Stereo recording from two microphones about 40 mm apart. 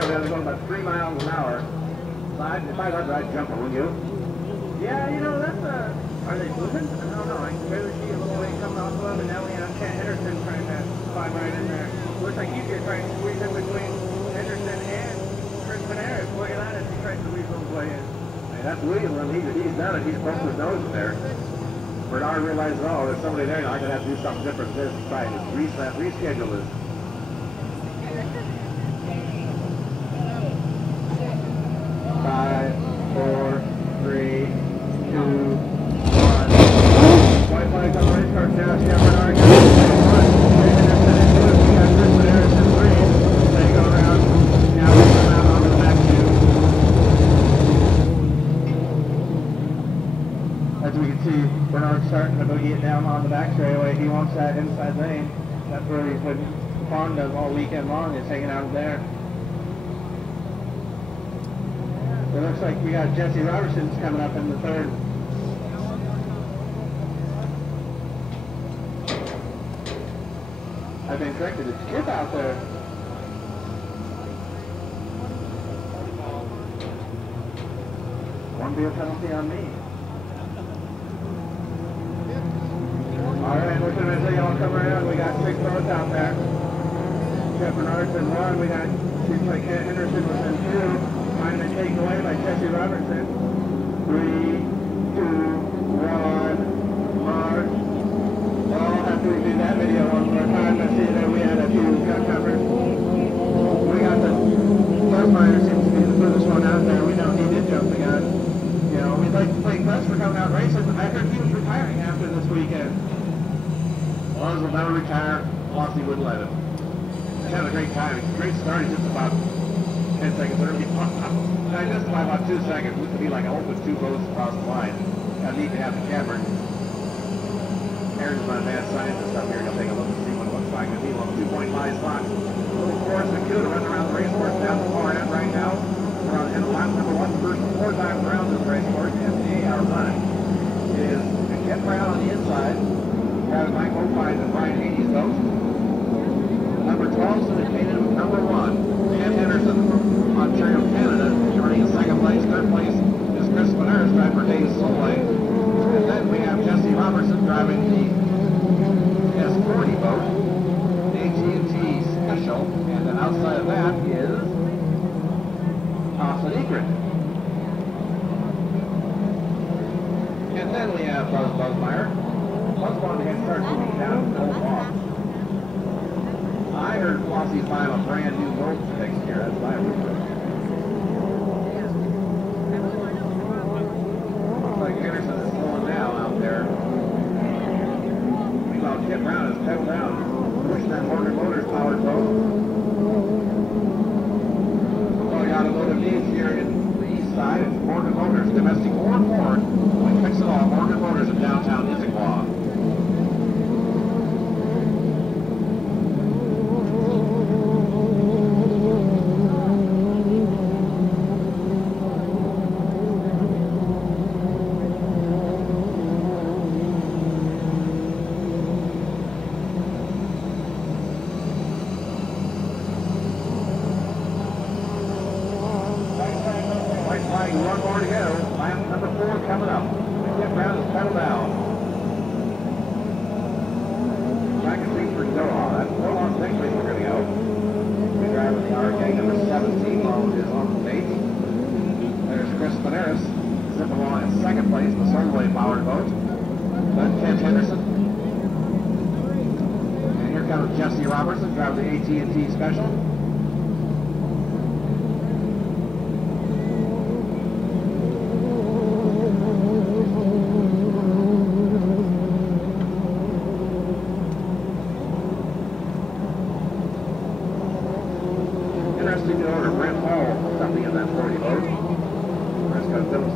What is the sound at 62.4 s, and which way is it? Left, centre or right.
Speech, centre.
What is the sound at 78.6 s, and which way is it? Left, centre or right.
Speech, left.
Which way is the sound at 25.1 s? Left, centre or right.
Centre.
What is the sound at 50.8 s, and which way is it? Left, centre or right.
A man's voice, centre.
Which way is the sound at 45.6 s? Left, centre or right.
Left.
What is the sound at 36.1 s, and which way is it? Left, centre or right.
Vehicle, left.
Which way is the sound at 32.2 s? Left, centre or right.
Centre.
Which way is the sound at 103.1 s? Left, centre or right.
Centre.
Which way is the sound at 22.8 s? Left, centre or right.
Left.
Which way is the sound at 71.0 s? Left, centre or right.
Centre.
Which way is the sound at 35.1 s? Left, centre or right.
Left.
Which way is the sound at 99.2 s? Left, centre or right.
Centre.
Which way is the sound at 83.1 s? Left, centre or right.
Centre.